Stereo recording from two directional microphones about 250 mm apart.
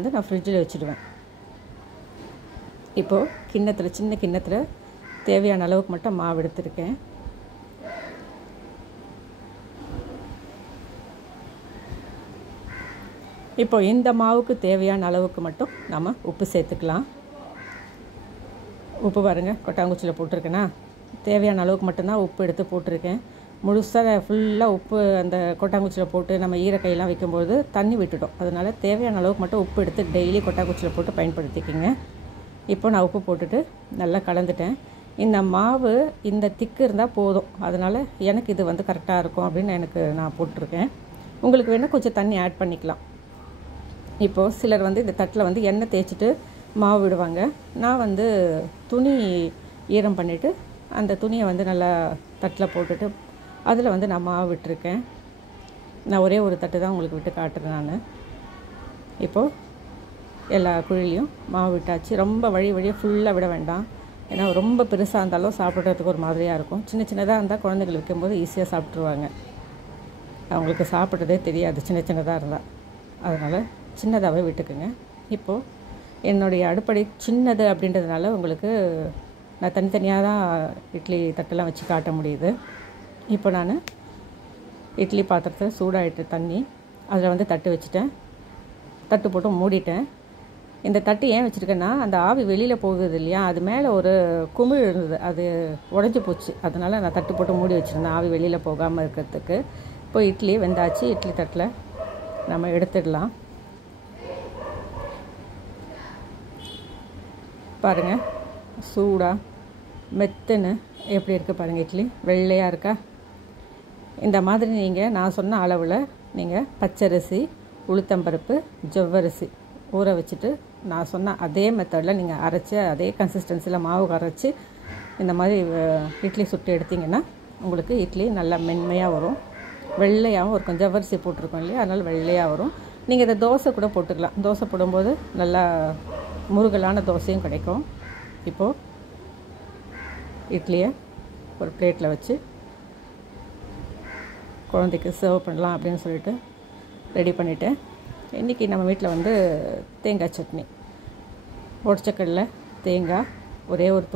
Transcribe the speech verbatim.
வந்து நான் ஃப்ரிட்ஜில் வச்சுடுவேன். இப்போது கிண்ணத்தில் சின்ன கிண்ணத்தில் தேவையான அளவுக்கு மட்டும் மாவு எடுத்துருக்கேன். இப்போ இந்த மாவுக்கு தேவையான அளவுக்கு மட்டும் நம்ம உப்பு சேர்த்துக்கலாம். உப்பு பாருங்கள், கொட்டாங்குச்சியில் போட்டிருக்கேன்னா தேவையான அளவுக்கு மட்டும்தான் உப்பு எடுத்து போட்டிருக்கேன். முழுசாக ஃபுல்லாக உப்பு அந்த கொட்டாங்குச்சியில் போட்டு நம்ம ஈரக்கையெல்லாம் வைக்கும்போது தண்ணி விட்டுட்டோம். அதனால் தேவையான அளவுக்கு மட்டும் உப்பு எடுத்து டெய்லி கொட்டாங்குச்சியில் போட்டு பயன்படுத்திக்கிங்க. இப்போ நான் உப்பு போட்டுட்டு நல்லா கலந்துட்டேன். இந்த மாவு இந்த திக்கு இருந்தால் போதும், அதனால் எனக்கு இது வந்து கரெக்டாக இருக்கும் அப்படின்னு எனக்கு நான் போட்டிருக்கேன். உங்களுக்கு வேணால் கொஞ்சம் தண்ணி ஆட் பண்ணிக்கலாம். இப்போது சிலர் வந்து இந்த தட்டில் வந்து எண்ணெய் தேய்ச்சிட்டு மாவு விடுவாங்க. நான் வந்து துணி ஈரம் பண்ணிவிட்டு அந்த துணியை வந்து நல்லா தட்டில் போட்டுட்டு அதில் வந்து நான் மாவு விட்டுருக்கேன். நான் ஒரே ஒரு தட்டு தான் உங்களுக்கு விட்டு காட்டுறேன். நான் இப்போது எல்லா குழிலையும் மாவு விட்டாச்சு. ரொம்ப வழி வழியாக ஃபுல்லாக விட வேண்டாம், ஏன்னா ரொம்ப பெருசாக இருந்தாலும் சாப்பிட்றதுக்கு ஒரு மாதிரியாக இருக்கும். சின்ன சின்னதாக இருந்தால் குழந்தைகள் வைக்கும்போது ஈஸியாக சாப்பிட்ருவாங்க. அவங்களுக்கு சாப்பிட்றதே தெரியாது சின்ன சின்னதாக இருந்தால், அதனால் சின்னதாகவே விட்டுக்குங்க. இப்போது என்னுடைய அடுப்படை சின்னது அப்படின்றதுனால உங்களுக்கு நான் தனித்தனியாக தான் இட்லி தட்டெல்லாம் வச்சு காட்ட முடியுது. இப்போ நான் இட்லி பாத்திரத்தில் சூடாகிட்டு தண்ணி அதில் வந்து தட்டு வச்சுட்டேன். தட்டு போட்டு மூடிட்டேன். இந்த தட்டு ஏன் வச்சுருக்கேன்னா அந்த ஆவி வெளியில் போகுது இல்லையா, அது மேலே ஒரு குமிழ் இருந்தது, அது உடஞ்சி போச்சு. அதனால் நான் தட்டு போட்டு மூடி வச்சுருந்தேன் ஆவி வெளியில் போகாமல் இருக்கிறதுக்கு. இப்போ இட்லி வெந்தாச்சு. இட்லி தட்டில் நம்ம எடுத்துடலாம். பாருங்கள், சூடாக மெத்துன்னு எப்படி இருக்குது பாருங்கள். இட்லி வெள்ளையாக இருக்கா? இந்த மாதிரி நீங்கள் நான் சொன்ன அளவில் நீங்கள் பச்சரிசி, உளுத்தம்பருப்பு, ஜவ்வரிசி ஊற வச்சுட்டு நான் சொன்ன அதே மெத்தடில் நீங்கள் அரைச்சி அதே கன்சிஸ்டன்சியில் மாவு அரைச்சி இந்த மாதிரி இட்லி சுட்டு எடுத்திங்கன்னா உங்களுக்கு இட்லி நல்லா மென்மையாக வரும், வெள்ளையாகவும் இருக்கும். ஜவ்வரிசி போட்டிருக்கோம் இல்லையா, அதனால் வெள்ளையாக வரும். நீங்கள் இதை தோசை கூட போட்டுக்கலாம். தோசை போடும்போது நல்லா முருகலான தோசையும் கிடைக்கும். இப்போது இட்லியை ஒரு பிளேட்டில் வச்சு குழந்தைக்கு சர்வ் பண்ணலாம் அப்படின்னு சொல்லிட்டு ரெடி பண்ணிவிட்டேன். இன்றைக்கி நம்ம வீட்டில் வந்து தேங்காய் சட்னி, ஒடச்சக்கடலை, தேங்காய், ஒரே ஒரு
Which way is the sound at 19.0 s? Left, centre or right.
Right.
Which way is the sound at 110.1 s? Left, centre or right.
Centre.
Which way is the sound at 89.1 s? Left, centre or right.
Centre.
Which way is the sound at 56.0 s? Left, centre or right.
Right.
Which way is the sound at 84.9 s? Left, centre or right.
Right.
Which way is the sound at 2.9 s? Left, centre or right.
Right.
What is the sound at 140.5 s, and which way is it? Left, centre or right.
Speech, centre.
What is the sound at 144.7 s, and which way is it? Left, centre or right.
Speech, centre.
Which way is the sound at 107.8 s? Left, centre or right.
Centre.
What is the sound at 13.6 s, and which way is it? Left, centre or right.
Speech, right.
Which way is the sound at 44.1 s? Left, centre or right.
Right.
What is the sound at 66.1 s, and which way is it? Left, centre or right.
Speech, right.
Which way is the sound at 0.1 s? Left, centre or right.
Right.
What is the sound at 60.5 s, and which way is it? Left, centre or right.
A woman's voice, right.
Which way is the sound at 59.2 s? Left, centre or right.
Right.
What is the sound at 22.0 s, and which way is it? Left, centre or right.
Speech, right.